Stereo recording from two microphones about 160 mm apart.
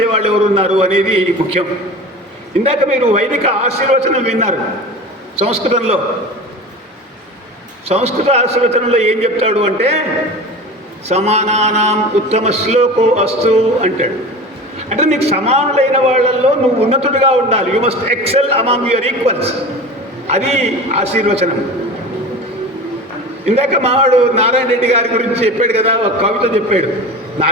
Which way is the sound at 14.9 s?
40° right (ahead or behind).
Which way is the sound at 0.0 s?
40° right (ahead or behind).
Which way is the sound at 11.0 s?
45° right (ahead or behind).